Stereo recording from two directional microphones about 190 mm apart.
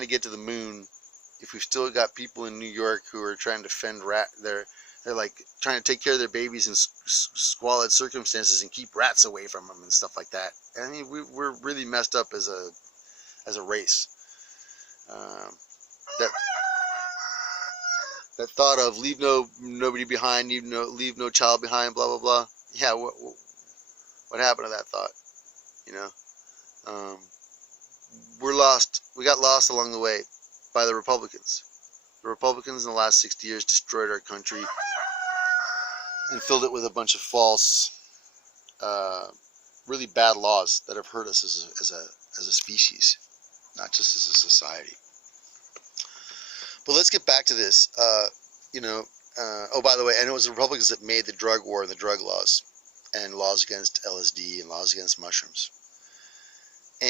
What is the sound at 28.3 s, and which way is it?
Speech, centre (ahead or behind).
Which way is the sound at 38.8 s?
5° left (ahead or behind).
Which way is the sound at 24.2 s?
5° right (ahead or behind).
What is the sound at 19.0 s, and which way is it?
Speech, centre (ahead or behind).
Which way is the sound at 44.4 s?
5° left (ahead or behind).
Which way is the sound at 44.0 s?
25° left (ahead or behind).